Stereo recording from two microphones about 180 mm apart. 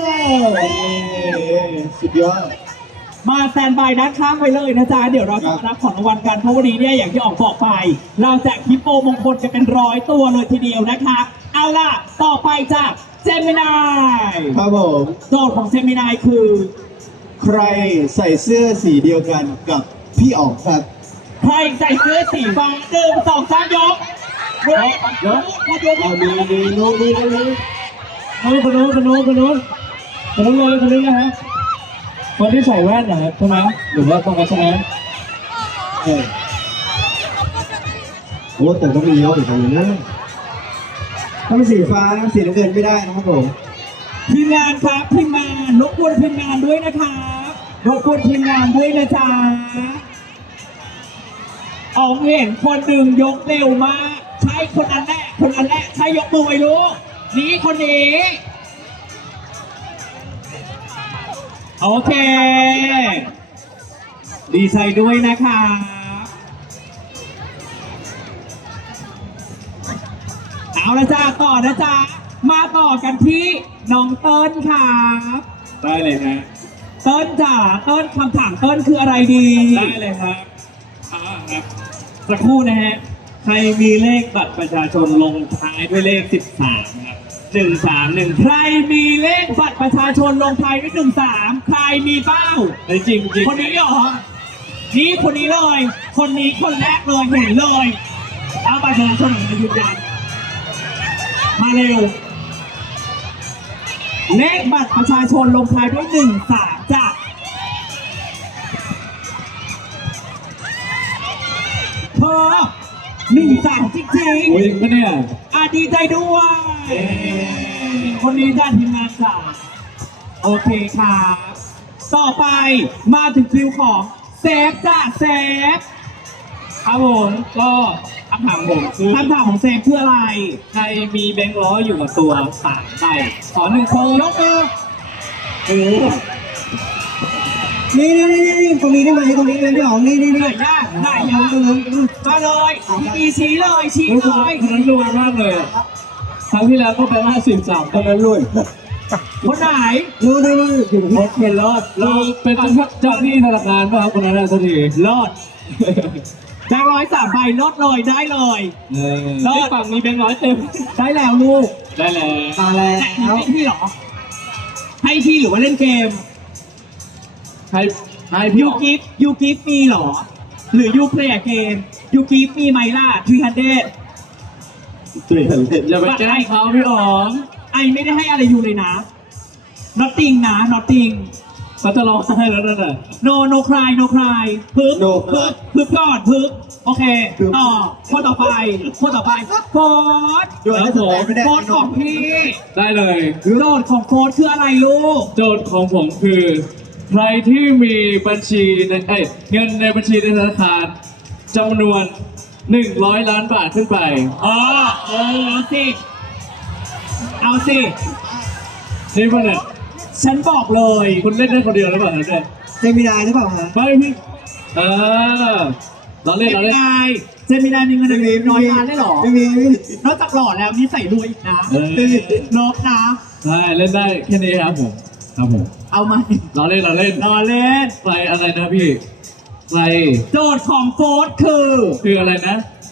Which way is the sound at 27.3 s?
40° right (ahead or behind).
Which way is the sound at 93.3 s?
40° right (ahead or behind).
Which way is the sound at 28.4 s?
40° right (ahead or behind).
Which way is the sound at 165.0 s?
40° right (ahead or behind).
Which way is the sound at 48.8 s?
40° right (ahead or behind).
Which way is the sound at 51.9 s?
40° right (ahead or behind).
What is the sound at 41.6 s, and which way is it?
A man's voice, 45° right (ahead or behind).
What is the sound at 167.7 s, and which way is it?
Speech, 40° right (ahead or behind).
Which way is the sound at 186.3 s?
40° right (ahead or behind).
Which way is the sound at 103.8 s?
40° right (ahead or behind).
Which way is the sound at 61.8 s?
40° right (ahead or behind).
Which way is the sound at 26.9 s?
65° right (ahead or behind).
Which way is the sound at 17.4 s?
40° right (ahead or behind).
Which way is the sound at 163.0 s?
40° right (ahead or behind).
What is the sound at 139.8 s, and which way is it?
A man's voice, 45° right (ahead or behind).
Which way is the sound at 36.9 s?
40° right (ahead or behind).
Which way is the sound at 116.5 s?
40° right (ahead or behind).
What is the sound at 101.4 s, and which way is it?
Speech, 40° right (ahead or behind).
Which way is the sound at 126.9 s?
40° right (ahead or behind).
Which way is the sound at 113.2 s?
40° right (ahead or behind).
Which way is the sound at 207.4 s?
45° right (ahead or behind).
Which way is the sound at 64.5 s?
45° right (ahead or behind).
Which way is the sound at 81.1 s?
45° right (ahead or behind).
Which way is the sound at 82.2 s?
40° right (ahead or behind).